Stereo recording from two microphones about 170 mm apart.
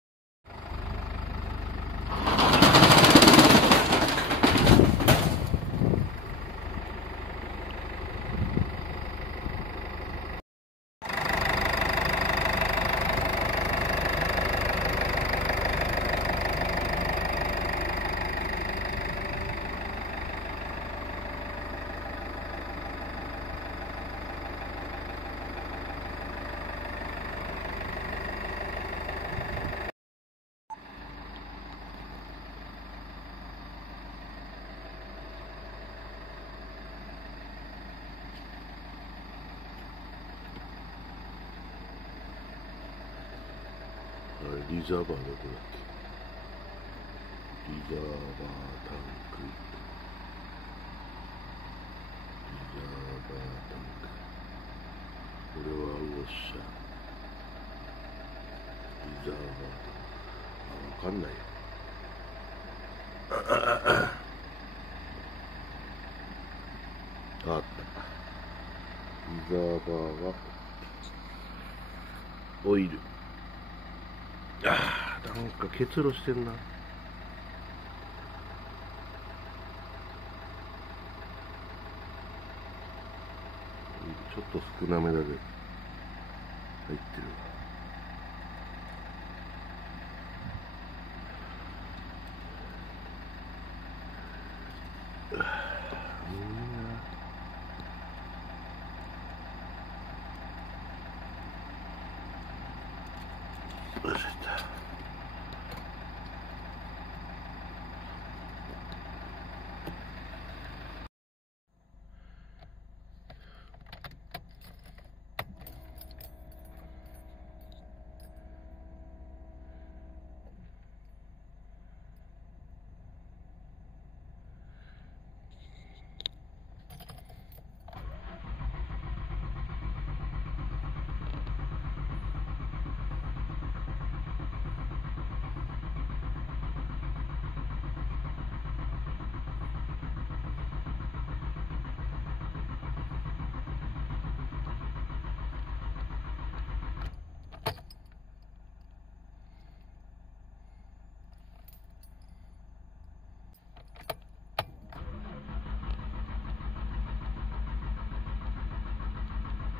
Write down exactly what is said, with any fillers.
리자바のどこだっけリザーバータンクリザーバータンクこれはウォッシャーリザーバータンクあ、わかんないよあったリザーバーはオイルああ、なんか結露してんな。ちょっと少なめだけど入ってるわ。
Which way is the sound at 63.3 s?
15° left (ahead or behind).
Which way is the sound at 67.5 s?
25° left (ahead or behind).